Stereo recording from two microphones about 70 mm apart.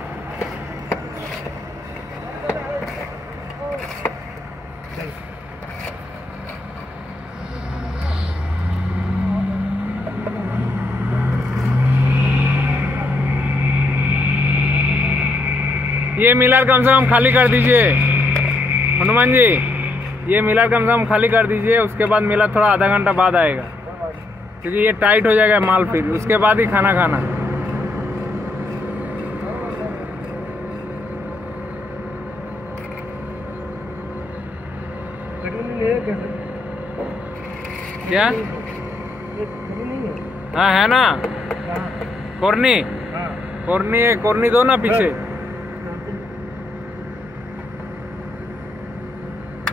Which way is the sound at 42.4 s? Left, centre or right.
Centre.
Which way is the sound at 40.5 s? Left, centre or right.
Centre.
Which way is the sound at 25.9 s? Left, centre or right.
Right.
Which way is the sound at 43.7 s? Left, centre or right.
Right.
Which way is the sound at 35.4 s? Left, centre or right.
Right.